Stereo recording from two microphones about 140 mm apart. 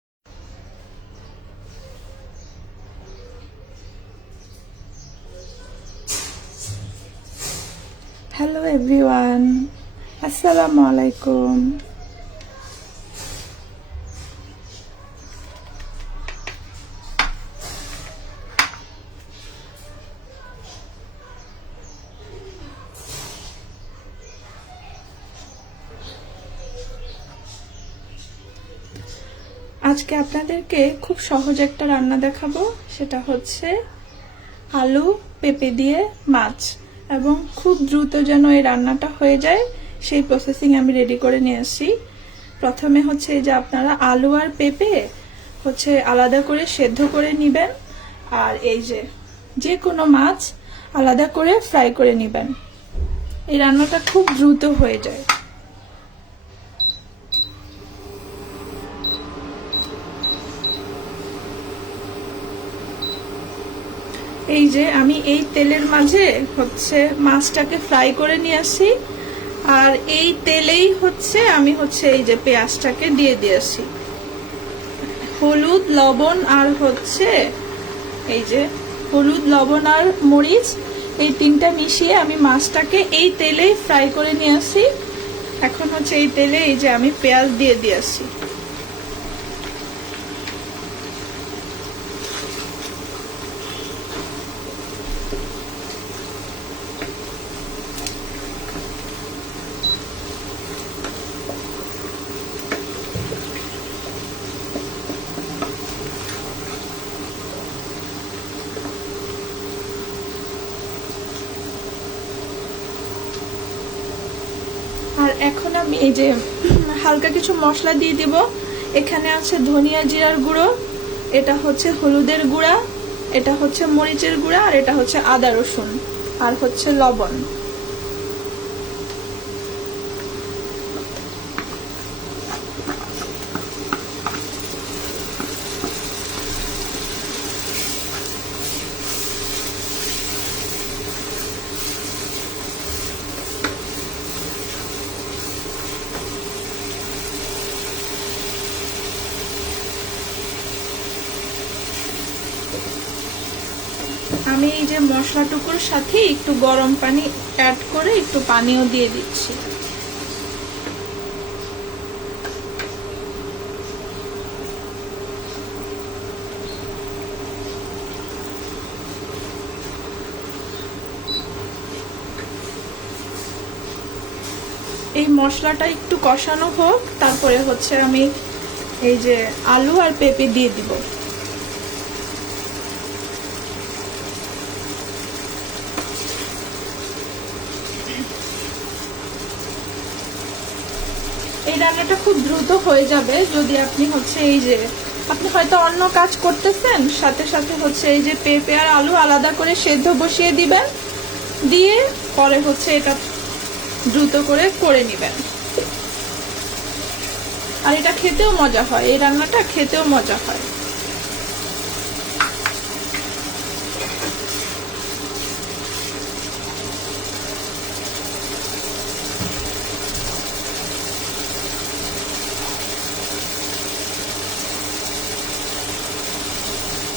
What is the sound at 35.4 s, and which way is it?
A woman's voice, 45° right (ahead or behind).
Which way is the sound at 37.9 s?
45° right (ahead or behind).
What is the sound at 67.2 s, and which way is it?
A woman's voice, 55° right (ahead or behind).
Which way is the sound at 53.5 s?
40° right (ahead or behind).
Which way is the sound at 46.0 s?
50° right (ahead or behind).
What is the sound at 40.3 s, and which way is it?
A woman's voice, 45° right (ahead or behind).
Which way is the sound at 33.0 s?
60° right (ahead or behind).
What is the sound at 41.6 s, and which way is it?
A woman's voice, 60° right (ahead or behind).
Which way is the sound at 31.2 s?
40° right (ahead or behind).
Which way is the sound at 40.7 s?
40° right (ahead or behind).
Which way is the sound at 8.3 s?
30° right (ahead or behind).